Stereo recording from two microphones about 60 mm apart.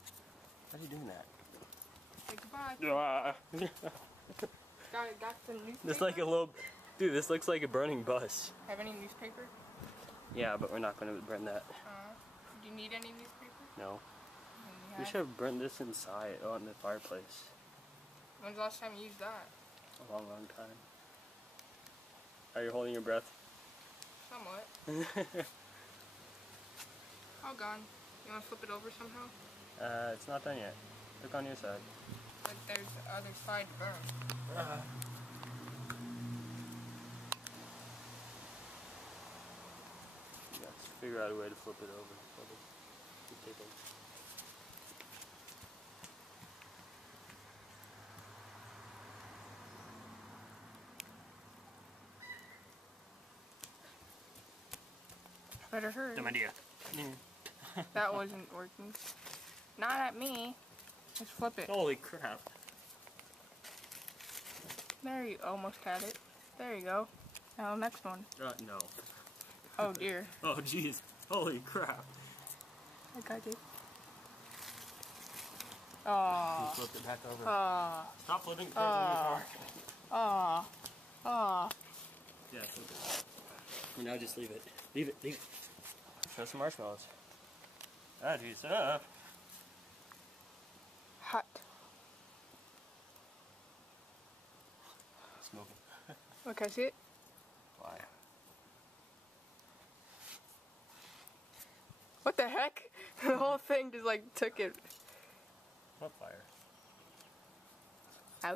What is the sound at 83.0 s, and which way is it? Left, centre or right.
Zipper, centre.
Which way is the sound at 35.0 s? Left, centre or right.
Centre.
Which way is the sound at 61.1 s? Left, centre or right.
Centre.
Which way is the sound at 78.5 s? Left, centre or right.
Centre.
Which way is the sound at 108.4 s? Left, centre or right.
Centre.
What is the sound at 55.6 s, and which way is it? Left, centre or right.
Speech, centre.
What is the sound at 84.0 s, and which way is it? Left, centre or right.
Speech, centre.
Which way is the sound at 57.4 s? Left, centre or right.
Right.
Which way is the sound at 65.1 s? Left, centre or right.
Centre.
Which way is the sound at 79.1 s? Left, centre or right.
Left.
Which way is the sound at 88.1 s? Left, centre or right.
Right.